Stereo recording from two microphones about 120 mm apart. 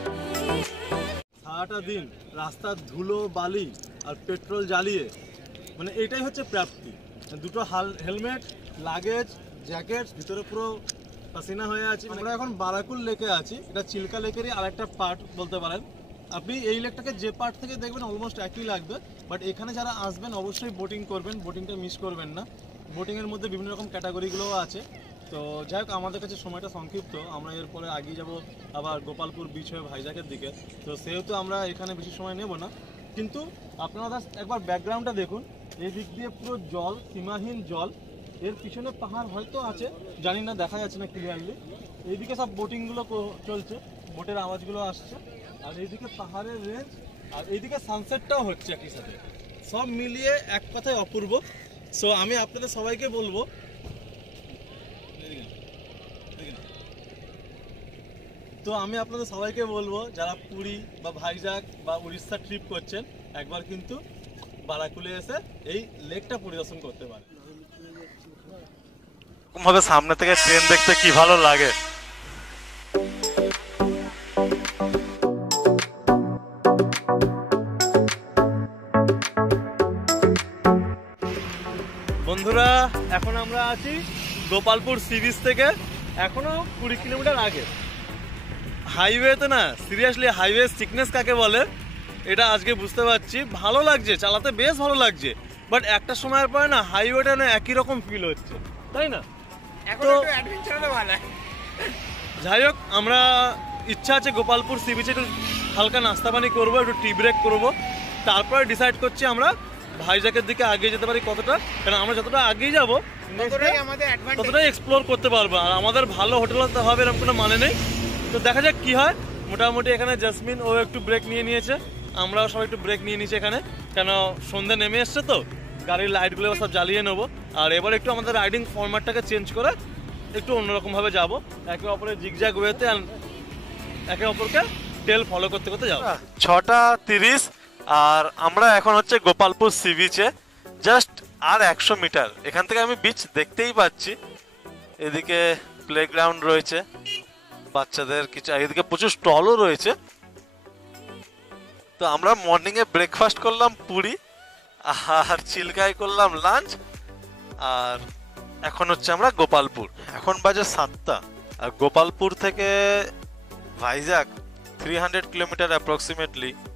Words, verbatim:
সারাটা দিন রাস্তার ধুলো বালি আর পেট্রোল জ্বালিয়ে মানে এটাই হচ্ছে প্রাপ্তি। দুটো হেলমেট, লাগেজ, জ্যাকেট, ভিতরে পুরো পাসিনা হয়ে আছি। আমরা এখন বারাকুল লেকে আছি, এটা চিল্কা লেকেরই আরেকটা পার্ট বলতে পারেন। আপনি এই লেকটাকে যে পার্ট থেকে দেখবেন অলমোস্ট একই লাগবে, বাট এখানে যারা আসবেন অবশ্যই বোটিং করবেন, বোটিংটা মিস করবেন না। বোটিংয়ের মধ্যে বিভিন্ন রকম ক্যাটাগরিগুলোও আছে। তো যাই হোক, আমাদের কাছে সময়টা সংক্ষিপ্ত, আমরা এরপরে আগিয়ে যাব আবার গোপালপুর বিচ হয়ে ভাইজাগের দিকে। তো সেহেতু আমরা এখানে বেশি সময় নেব না, কিন্তু আপনারা একবার ব্যাকগ্রাউন্ডটা দেখুন। এই দিক দিয়ে পুরো জল, সীমাহীন জল, এর পিছনে পাহাড় হয়তো আছে, জানি না, দেখা যাচ্ছে না ক্লিয়ারলি। এইদিকে সব বোটিংগুলো চলছে, বোটের আওয়াজগুলো আসছে, আর এইদিকে পাহাড়ের রেঞ্জ, আর এইদিকে সানসেটটাও হচ্ছে একই সাথে। সব মিলিয়ে এক কথায় অপূর্ব। সো আমি আপনাদের সবাইকে বলবো, তো আমি আপনাদের সবাইকে বলবো যারা পুরী বা ভাইজাগ বা উড়িষ্যা ট্রিপ করছেন, একবার কিন্তু বারাকুলে এসে এই লেকটা পরিদর্শন করতে পারে। ভাবে সামনে থেকে ট্রেন দেখতে কি ভালো লাগে। বন্ধুরা, এখন আমরা আছি গোপালপুর সি বিচ থেকে এখনো কুড়ি কিলোমিটার আগে। হাইওয়েতে না, সিরিয়াসলি হাইওয়ে সিকনেস কাকে বলে এটা আজকে বুঝতে পারছি। ভালো লাগছে, চালাতে বেশ ভালো লাগছে, বাট একটা সময়ের পরে না হাইওয়েটা না একই রকম ফিল হচ্ছে, তাই না? যাই হোক, আমরা ইচ্ছা আছে গোপালপুর সি বিচে একটু হালকা নাস্তা পানি করবো, একটু টি ব্রেক করবো, তারপরে ডিসাইড করছি আমরা ভাইজাগের দিকে আগিয়ে যেতে পারি কতটা। কারণ আমরা যতটা আগিয়ে যাবো ততটাই এক্সপ্লোর করতে পারবো। আর আমাদের ভালো হোটেল হতে হবে এরকম কোনো মানে নেই। তো দেখা যাক কি হয়। মোটামুটি এখানে জাসমিন ও একটু ব্রেক নিয়ে নিয়েছে, আমরাও সবাই একটু ব্রেক নিয়ে নিয়েছি এখানে, কেন সন্ধ্যে নেমে এসছে তো গাড়ির লাইটগুলো সব জ্বালিয়ে নেবো। আর এবার একটু আমাদের রাইডিং ফরম্যাটটাকে চেঞ্জ করে একটু অন্যরকমভাবে যাবো, একে অপরের জিগজ্যাগ ওয়েতে একে অপরকে টেল ফলো করতে করতে যাবো। ছটা তিরিশ আর আমরা এখন হচ্ছে গোপালপুর সি বিচে, জাস্ট আর একশো মিটার এখান থেকে আমি বিচ দেখতেই পাচ্ছি। এদিকে প্লেগ্রাউন্ড রয়েছে বাচ্চাদের কিছু, এদিকে প্রচুর স্টলও রয়েছে। তো আমরা মর্নিং এ ব্রেকফাস্ট করলাম পুরি, আর চিল্কায় করলাম লাঞ্চ, আর এখন হচ্ছে আমরা গোপালপুর। এখন বাজে সাতটা, আর গোপালপুর থেকে Vizag three hundred kilometre approximately.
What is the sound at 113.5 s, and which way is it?
Speech, 30° left (ahead or behind).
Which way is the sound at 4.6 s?
45° left (ahead or behind).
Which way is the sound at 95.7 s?
Centre (ahead or behind).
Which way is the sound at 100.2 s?
20° left (ahead or behind).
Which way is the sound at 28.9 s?
40° left (ahead or behind).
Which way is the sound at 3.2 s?
45° left (ahead or behind).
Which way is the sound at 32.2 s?
10° right (ahead or behind).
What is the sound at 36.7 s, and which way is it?
Speech, 35° right (ahead or behind).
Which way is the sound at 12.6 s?
45° left (ahead or behind).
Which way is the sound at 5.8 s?
30° left (ahead or behind).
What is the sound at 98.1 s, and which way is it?
Speech, 10° left (ahead or behind).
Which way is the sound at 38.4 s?
55° right (ahead or behind).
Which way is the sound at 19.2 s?
30° left (ahead or behind).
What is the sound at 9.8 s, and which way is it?
Speech, 25° left (ahead or behind).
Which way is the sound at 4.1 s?
25° left (ahead or behind).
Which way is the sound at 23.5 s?
40° left (ahead or behind).